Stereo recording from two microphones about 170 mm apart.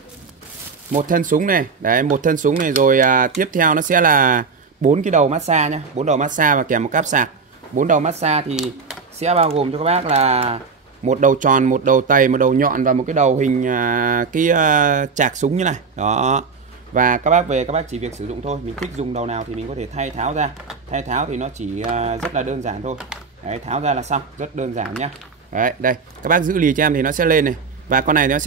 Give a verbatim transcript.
Một thân súng này. Đấy, một thân súng này rồi à, tiếp theo nó sẽ là bốn cái đầu massage nhá, bốn đầu massage và kèm một cáp sạc. Bốn đầu massage thì sẽ bao gồm cho các bác là một đầu tròn, một đầu tầy, một đầu nhọn và một cái đầu hình à, cái à, chạc súng như này. Đó. Và các bác về các bác chỉ việc sử dụng thôi. Mình thích dùng đầu nào thì mình có thể thay tháo ra. Thay tháo thì nó chỉ à, rất là đơn giản thôi. Đấy, tháo ra là xong, rất đơn giản nhá. Đấy, đây, các bác giữ lì cho em thì nó sẽ lên này. Và con này nó sẽ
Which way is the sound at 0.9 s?
50° right (ahead or behind).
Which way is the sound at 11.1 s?
50° right (ahead or behind).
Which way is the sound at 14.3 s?
50° right (ahead or behind).